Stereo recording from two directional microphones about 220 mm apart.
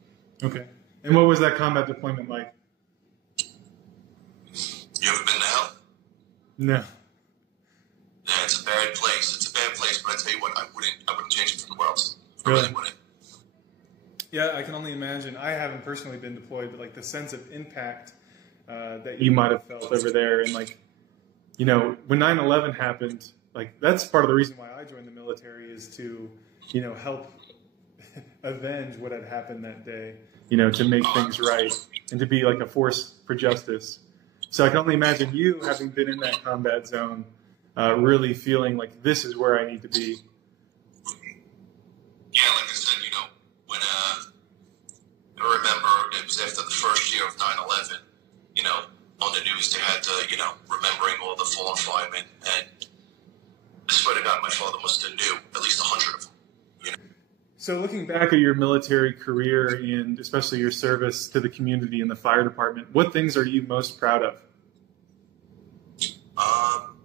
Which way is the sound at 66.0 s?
50° right (ahead or behind).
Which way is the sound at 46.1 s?
50° right (ahead or behind).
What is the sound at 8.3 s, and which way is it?
Music, 50° right (ahead or behind).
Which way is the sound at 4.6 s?
50° right (ahead or behind).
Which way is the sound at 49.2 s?
50° right (ahead or behind).